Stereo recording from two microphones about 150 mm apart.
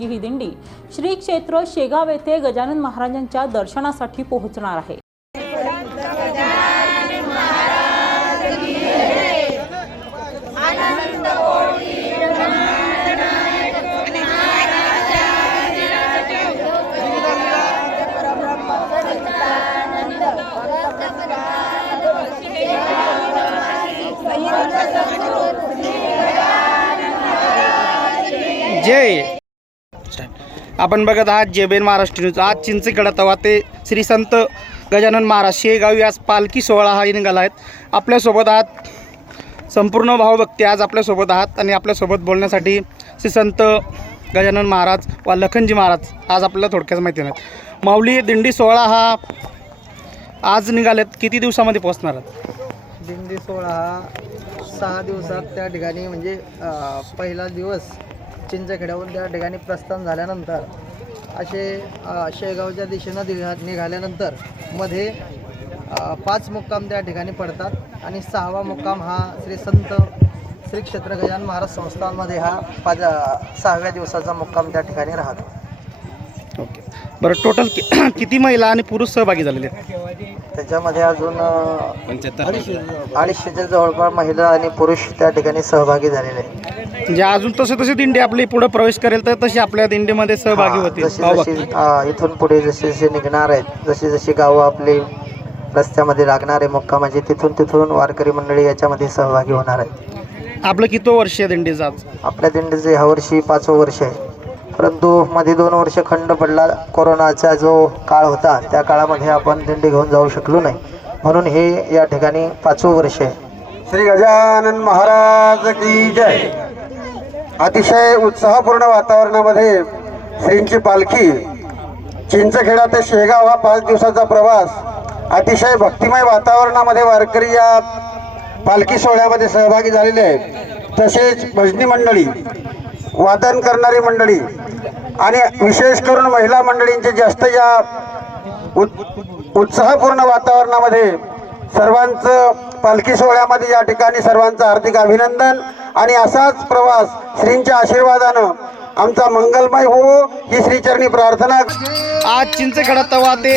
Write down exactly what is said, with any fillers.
ही दिंडी श्री क्षेत्र शेगाव येथे गजानन महाराजांच्या दर्शनासाठी पोहोचणार आहे। जय आपण बघत आहात जेबेन महाराष्ट्र न्यूज। आज चिंचखेडा तवा ते श्री संत गजानन महाराज शेगावी आज पालखी सोहळा हा निघाला आहे। आपल्यासोबत आहात संपूर्ण भावभक्ती आज आपल्यासोबत आहात आणि आपल्यासोबत बोलण्यासाठी श्री संत गजानन महाराज व लखनजी महाराज आज आपल्याला थोडक्यात माहिती नाही। माऊली दिंडी सोहळा हा आज निघालेत, किती दिवसामध्ये पोहोचणार आहेत? दिंडी सोहळा हा सहा दिवसात त्या ठिकाणी म्हणजे पहिला दिवस चिंचखेड्याहून त्या ठिकाणी प्रस्थान झाल्यानंतर असे शेगावच्या दिशेनं निघा निघाल्यानंतर मध्ये पाच मुक्काम त्या ठिकाणी पडतात आणि सहावा मुक्काम हा श्री संत श्री क्षेत्र गजानन महाराज संस्थानमध्ये हा पाच सहाव्या दिवसाचा मुक्काम त्या ठिकाणी राहतो। ओके, बरं टोटल कि, किती महिला आणि पुरुष सहभागी झालेले आहेत? त्याच्यामध्ये अजून अडीचशेच्या जवळपास महिला आणि पुरुष त्या ठिकाणी सहभागी झालेले आहेत। म्हणजे अजून तसे तसे दिंडी आपली पुढे प्रवेश करेल तर तशी आपल्या दिंडीमध्ये सहभागी होतील। इथून पुढे जसे जसे निघणार आहेत, जसे जशी गावं आपली रस्त्यामध्ये लागणार आहे मुक्कामाचे, तिथून तिथून वारकरी मंडळी याच्यामध्ये सहभागी होणार आहेत। आपलं किती वर्ष आहे दिंडीचं? आपल्या दिंडीचं ह्या वर्षी पाचवं वर्ष आहे, परंतु मध्ये दोन वर्ष खंड पडला, कोरोनाचा जो काळ होता त्या काळामध्ये आपण दिंडी घेऊन जाऊ शकलो नाही, म्हणून हे या ठिकाणी पाचवं वर्ष आहे। श्री गजानन महाराज की जय। अतिशय उत्साहपूर्ण वातावरणामध्ये श्रींची पालखी चिंचखेडा ते शेगाव हा पाच दिवसाचा प्रवास अतिशय भक्तिमय वातावरणामध्ये वारकरी या पालखी सोहळ्यामध्ये सहभागी झालेले आहेत। तसेच भजनी मंडळी, वादन करणारी मंडळी आणि विशेष करून महिला मंडळींचे जास्त या उत्साहपूर्ण वातावरणामध्ये सर्वांचं पालखी सोहळ्यामध्ये या ठिकाणी सर्वांचं हार्दिक अभिनंदन आणि असाच प्रवास श्रींच्या आशीर्वादानं आमचा मंगलमय हो ही श्रीचरणी प्रार्थना। आज चिंचखेडा तवा ते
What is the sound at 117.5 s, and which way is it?
A man's voice, 25° left (ahead or behind).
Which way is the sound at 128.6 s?
55° left (ahead or behind).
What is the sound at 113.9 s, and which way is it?
A man's voice, 20° left (ahead or behind).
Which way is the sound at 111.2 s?
Centre (ahead or behind).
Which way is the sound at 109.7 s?
10° left (ahead or behind).